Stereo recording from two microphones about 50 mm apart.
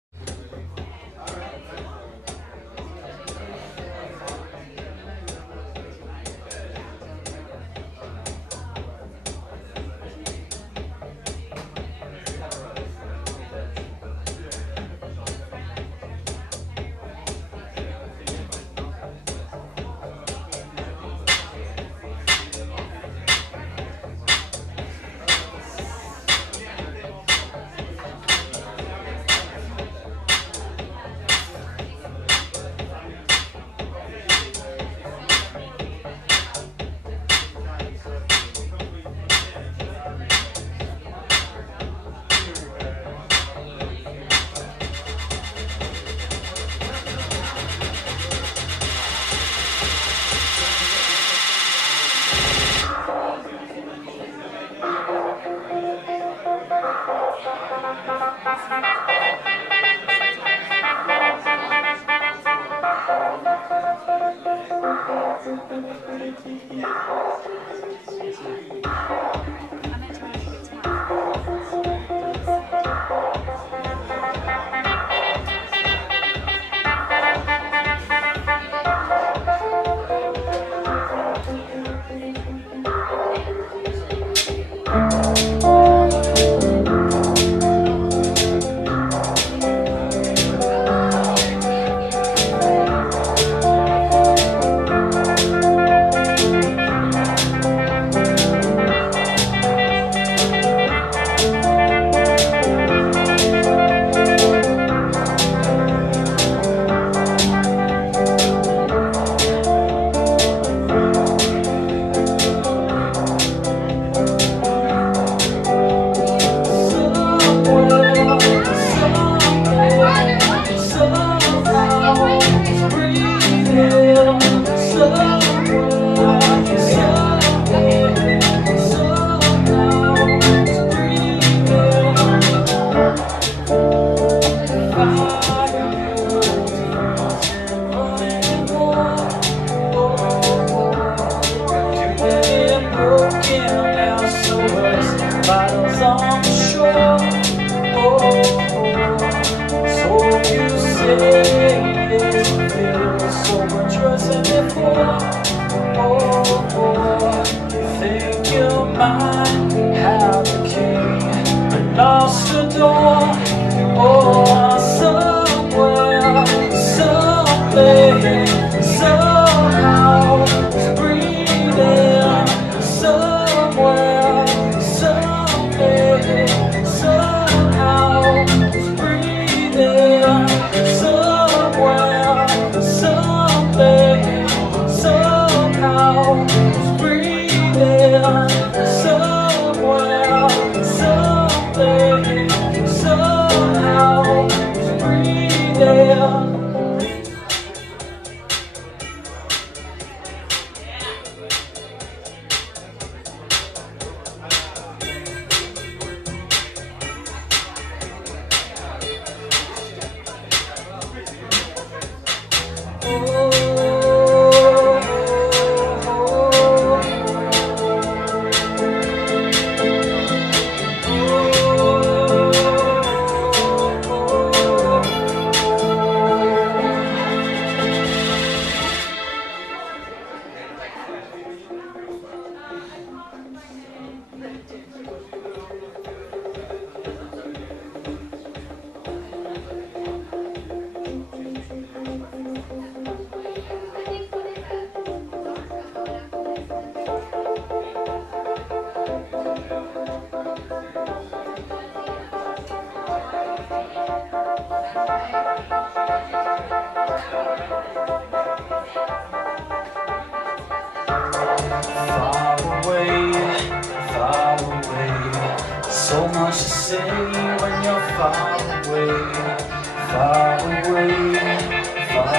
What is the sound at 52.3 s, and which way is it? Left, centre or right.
Cacophony, left.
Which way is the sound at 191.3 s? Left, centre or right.
Right.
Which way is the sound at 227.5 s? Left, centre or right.
Left.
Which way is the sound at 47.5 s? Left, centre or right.
Left.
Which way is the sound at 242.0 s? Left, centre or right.
Left.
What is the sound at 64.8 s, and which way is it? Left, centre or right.
Music, centre.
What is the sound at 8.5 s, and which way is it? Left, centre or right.
Music, left.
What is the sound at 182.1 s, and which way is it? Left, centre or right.
Music, right.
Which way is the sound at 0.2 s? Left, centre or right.
Right.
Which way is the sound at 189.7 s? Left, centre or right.
Right.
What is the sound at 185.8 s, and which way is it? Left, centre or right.
Music, right.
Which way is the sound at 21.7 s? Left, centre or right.
Left.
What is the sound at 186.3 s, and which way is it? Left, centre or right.
Music, right.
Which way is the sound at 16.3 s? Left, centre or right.
Left.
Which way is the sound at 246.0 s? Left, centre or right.
Left.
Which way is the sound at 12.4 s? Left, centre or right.
Left.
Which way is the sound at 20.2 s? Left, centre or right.
Right.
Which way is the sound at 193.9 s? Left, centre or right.
Centre.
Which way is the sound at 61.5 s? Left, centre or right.
Centre.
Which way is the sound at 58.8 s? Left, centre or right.
Left.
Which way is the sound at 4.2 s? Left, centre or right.
Right.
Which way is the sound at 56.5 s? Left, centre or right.
Right.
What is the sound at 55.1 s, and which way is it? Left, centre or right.
Music, centre.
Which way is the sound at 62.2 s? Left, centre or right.
Left.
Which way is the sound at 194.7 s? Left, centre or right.
Right.